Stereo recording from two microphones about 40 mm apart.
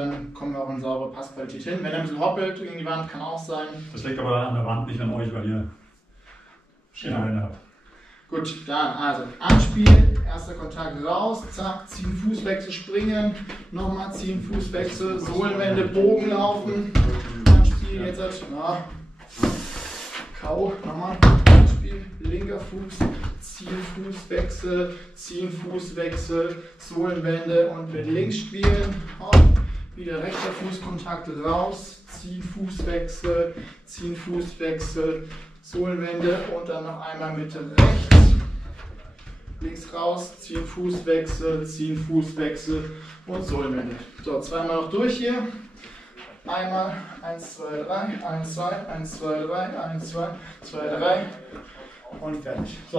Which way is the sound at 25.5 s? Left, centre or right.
Centre.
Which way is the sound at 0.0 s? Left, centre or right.
Left.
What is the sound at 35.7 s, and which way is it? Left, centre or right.
A man's voice, centre.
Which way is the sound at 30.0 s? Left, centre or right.
Centre.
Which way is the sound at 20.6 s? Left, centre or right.
Centre.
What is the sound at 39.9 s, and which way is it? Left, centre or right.
A man's voice, left.